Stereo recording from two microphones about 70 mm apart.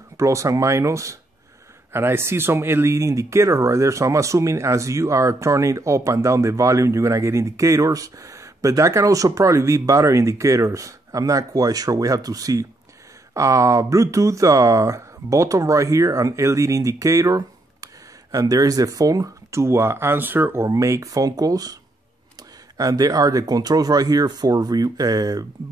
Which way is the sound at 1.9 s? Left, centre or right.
Right.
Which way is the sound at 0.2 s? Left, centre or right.
Right.